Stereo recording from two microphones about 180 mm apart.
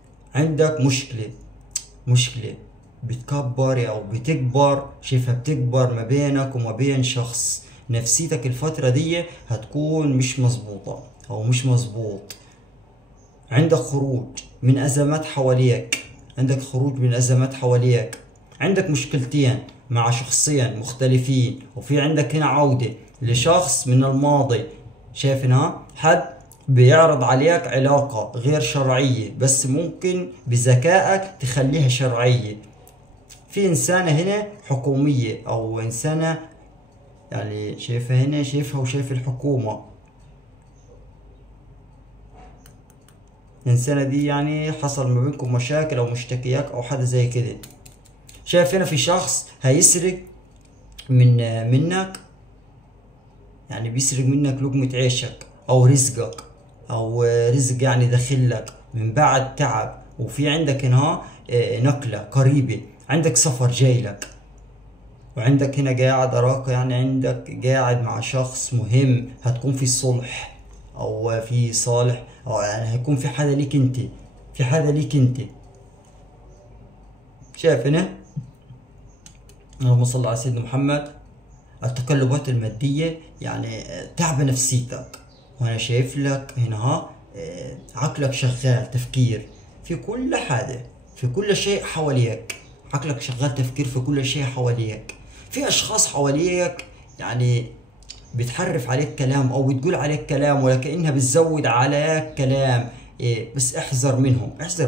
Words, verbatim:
عندك مشكلة مشكلة بتكبر او بتكبر، شايفها بتكبر ما بينك وما بين شخص. نفسيتك الفترة دي هتكون مش مظبوطة او مش مظبوط. عندك خروج من ازمات حواليك، عندك خروج من ازمات حواليك. عندك مشكلتين مع شخصين مختلفين، وفي عندك هنا عودة لشخص من الماضي. شايف هنا حد بيعرض عليك علاقة غير شرعية، بس ممكن بذكائك تخليها شرعية. في إنسانة هنا حكومية أو إنسانة يعني شايفها هنا، شايفها وشايف الحكومة. الإنسانة دي يعني حصل ما بينكم مشاكل أو مشتكيات أو حدا زي كده. شايف هنا في شخص هيسرق من منك، يعني بيسرق منك لقمة عيشك أو رزقك أو رزق يعني داخلك من بعد تعب. وفي عندك هنا نقلة قريبة، عندك سفر جاي لك، وعندك هنا قاعد أراك يعني عندك قاعد مع شخص مهم. هتكون في صلح أو في صالح، أو يعني هيكون في حدا ليك أنت، في حدا ليك أنت. شايف هنا اللهم صل على سيدنا محمد. التقلبات المادية يعني تعب نفسيتك، وأنا شايف لك هنا ها عقلك شغال تفكير في كل حاجة، في كل شيء حواليك. عقلك شغال تفكير في كل شيء حواليك. في أشخاص حواليك يعني بتحرف عليك كلام أو بتقول عليك كلام، ولكنها بتزود عليك كلام. إيه بس احذر منهم، احذر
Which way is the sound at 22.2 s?
55° right (ahead or behind).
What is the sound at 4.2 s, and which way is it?
A man's voice, 50° right (ahead or behind).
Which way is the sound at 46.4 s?
55° right (ahead or behind).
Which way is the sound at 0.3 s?
50° right (ahead or behind).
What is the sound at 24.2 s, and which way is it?
Speech, 55° right (ahead or behind).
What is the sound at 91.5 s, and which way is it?
Speech, 50° right (ahead or behind).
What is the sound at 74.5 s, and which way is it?
Speech, 50° right (ahead or behind).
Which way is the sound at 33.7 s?
55° right (ahead or behind).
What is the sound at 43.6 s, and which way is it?
Speech, 55° right (ahead or behind).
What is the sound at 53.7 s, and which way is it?
Speech, 50° right (ahead or behind).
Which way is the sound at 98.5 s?
55° right (ahead or behind).